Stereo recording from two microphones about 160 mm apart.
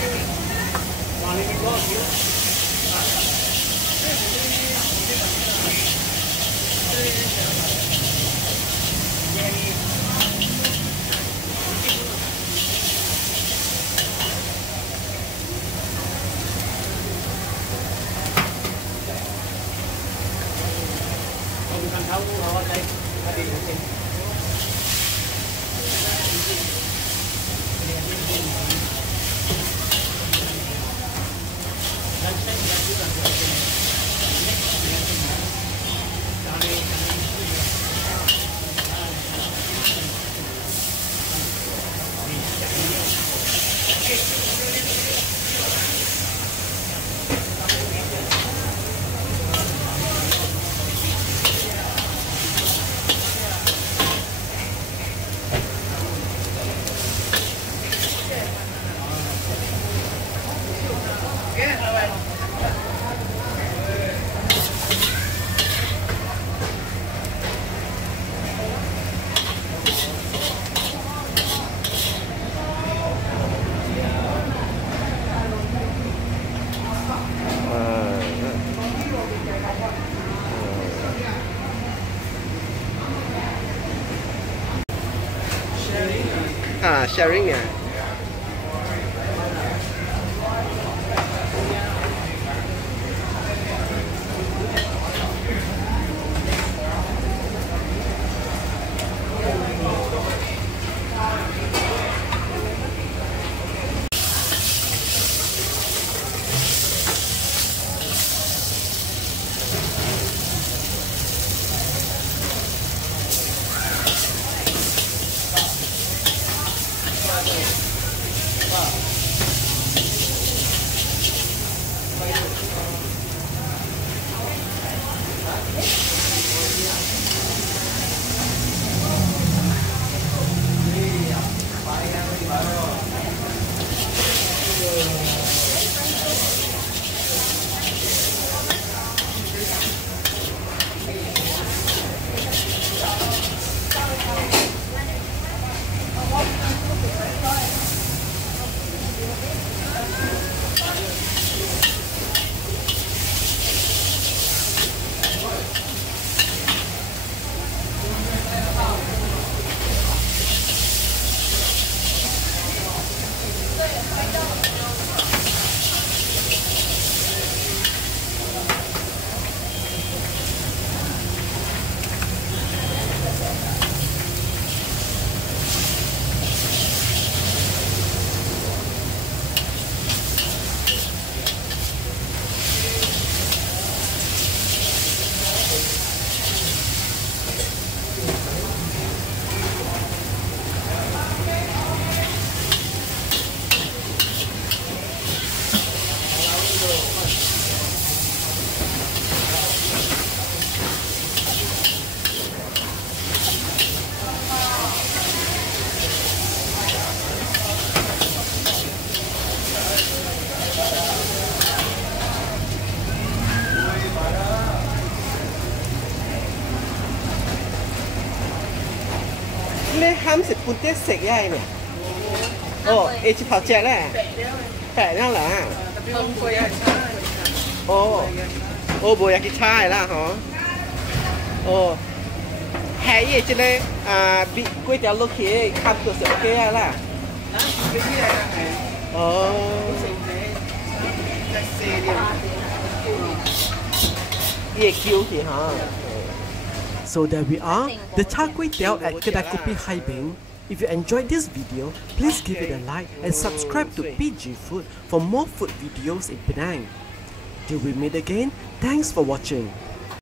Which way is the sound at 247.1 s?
Centre (ahead or behind).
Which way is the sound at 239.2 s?
10° left (ahead or behind).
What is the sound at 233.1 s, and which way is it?
Speech, 5° left (ahead or behind).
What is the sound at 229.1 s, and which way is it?
Speech, 10° left (ahead or behind).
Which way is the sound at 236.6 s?
15° left (ahead or behind).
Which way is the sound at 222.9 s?
15° left (ahead or behind).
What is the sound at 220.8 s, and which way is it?
Speech, 20° left (ahead or behind).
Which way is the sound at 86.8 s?
10° left (ahead or behind).